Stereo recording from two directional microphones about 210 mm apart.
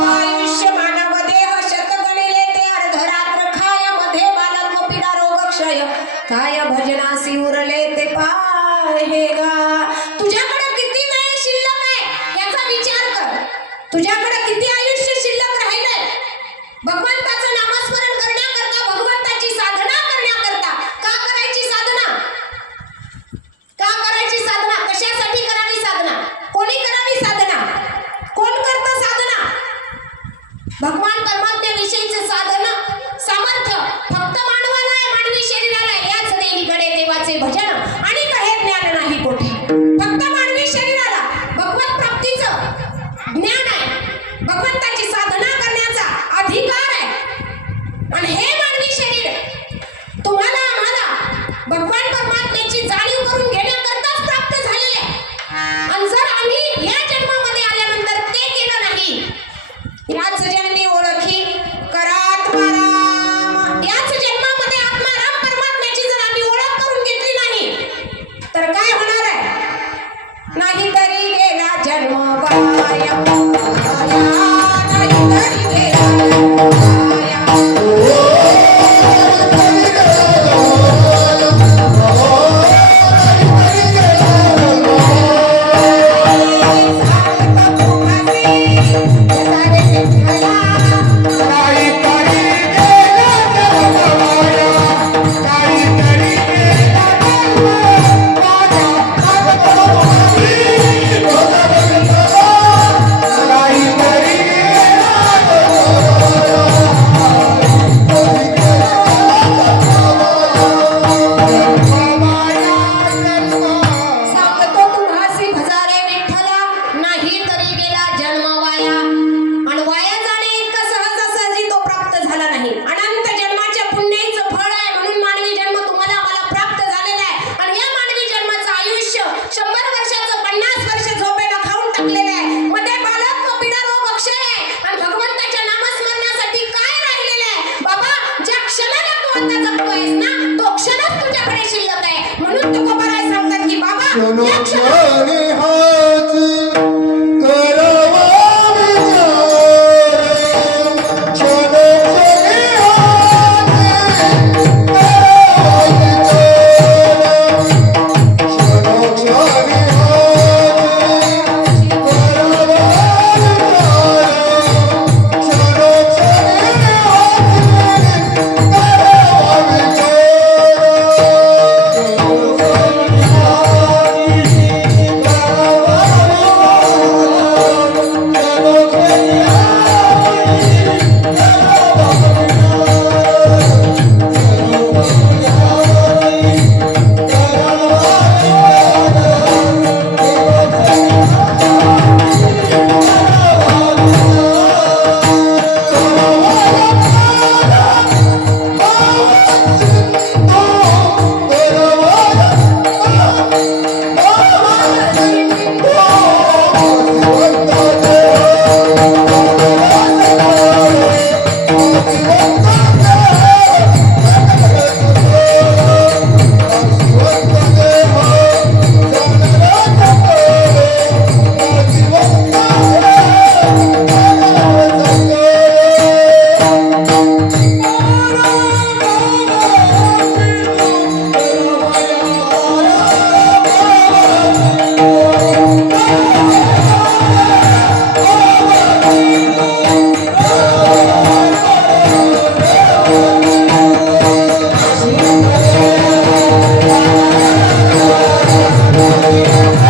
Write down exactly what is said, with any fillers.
आयुष्यमानामध्ये हर्षत गणिले ते अर्धरात्र खाय मध्ये बालक पीडा रोग क्षय काय भजनासी उरले ते पाहेगा। तुझ्याकडे किती वेळ शिल्लक आहे याचा विचार कर, तुझ्याकडे किती आयुष्य शिल्लक राहिले। भगवंताचं नामस्मरण करण्याकरता, भगवंताची साधना करण्याकरता का करायची साधना, का करायची साधना, कशासाठी करावी साधना, कोणी करावी साधना, कोण करतं साधना। भगवान परमात्म्याविषयीचं साधन सामर्थ्य फक्त मानवाला आहे, मानवी शरीराला याच देवीकडे देवाचे भजन आणि काही ज्ञान नाही कोठे। फक्त मानवी शरीराला भगवत प्राप्तीचं ज्ञान आहे, भगवंताची साधना करण्याचा अधिकार आहे। आणि हे मानवी शरीर तुम्हाला आम्हाला भगवान परमात्म्याची जाणीव करून घेण्याकरताच प्राप्त झालेले आहे। आणि जर आम्ही या जन्मामध्ये आल्यानंतर ते केलं नाही, याच जन्मी ओळखी करात्माराम, याच जन्मामध्ये आत्माराम परमात्म्याची जर आम्ही ओळख करून घेतली नाही तर काय होणार आहे। नाही तरी गेला जन्म वाया, नाही तरी गेला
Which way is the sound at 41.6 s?
50° right (ahead or behind).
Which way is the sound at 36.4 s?
50° right (ahead or behind).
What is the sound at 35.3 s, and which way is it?
Child singing, 50° right (ahead or behind).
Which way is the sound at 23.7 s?
50° right (ahead or behind).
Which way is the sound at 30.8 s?
50° right (ahead or behind).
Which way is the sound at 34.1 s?
50° right (ahead or behind).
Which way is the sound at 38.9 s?
50° right (ahead or behind).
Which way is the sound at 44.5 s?
50° right (ahead or behind).